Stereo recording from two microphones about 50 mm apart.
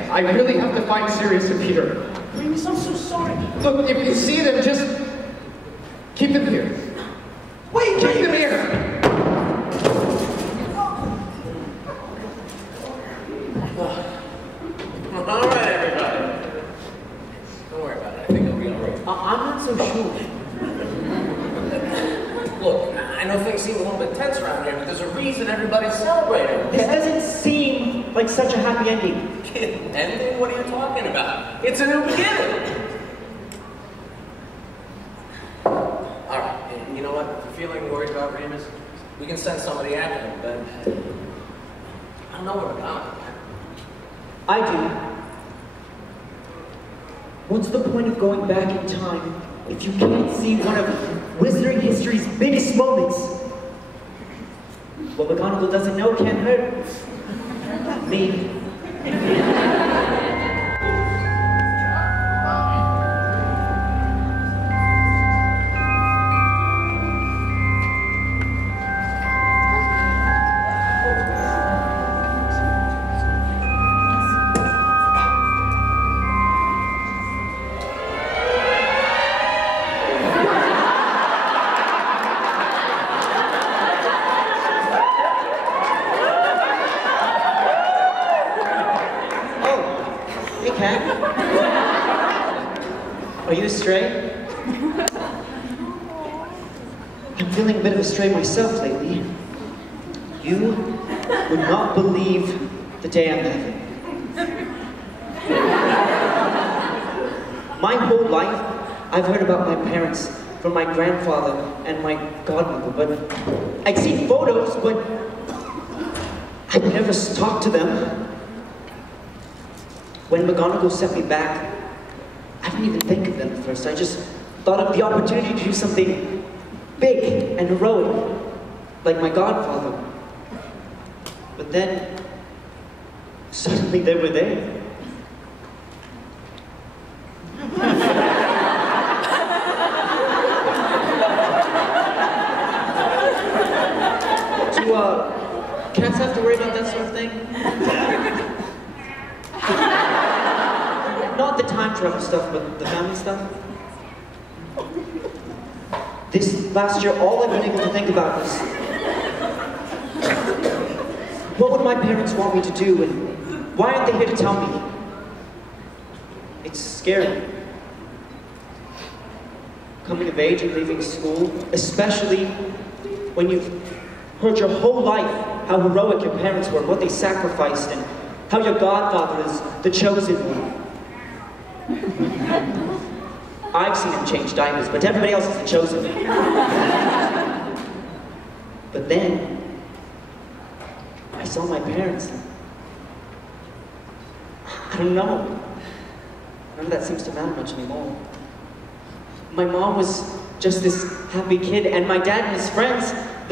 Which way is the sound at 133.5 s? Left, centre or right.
Centre.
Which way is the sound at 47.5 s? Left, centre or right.
Left.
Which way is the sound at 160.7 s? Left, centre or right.
Centre.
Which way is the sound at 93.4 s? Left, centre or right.
Centre.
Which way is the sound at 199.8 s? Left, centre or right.
Centre.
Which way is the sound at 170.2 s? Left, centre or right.
Centre.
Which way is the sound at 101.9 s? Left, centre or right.
Centre.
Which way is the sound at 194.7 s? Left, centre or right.
Centre.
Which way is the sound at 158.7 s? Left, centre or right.
Right.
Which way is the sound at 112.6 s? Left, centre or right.
Centre.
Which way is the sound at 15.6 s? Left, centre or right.
Centre.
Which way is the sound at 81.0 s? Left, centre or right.
Centre.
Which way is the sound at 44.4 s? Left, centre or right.
Left.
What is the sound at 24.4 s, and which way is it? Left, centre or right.
A man's voice, centre.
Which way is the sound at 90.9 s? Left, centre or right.
Right.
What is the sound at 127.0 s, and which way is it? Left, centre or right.
Speech, centre.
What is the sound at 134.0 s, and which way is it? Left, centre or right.
Speech, centre.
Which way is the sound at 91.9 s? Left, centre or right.
Right.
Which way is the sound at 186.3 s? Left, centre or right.
Right.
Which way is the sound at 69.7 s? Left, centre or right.
Centre.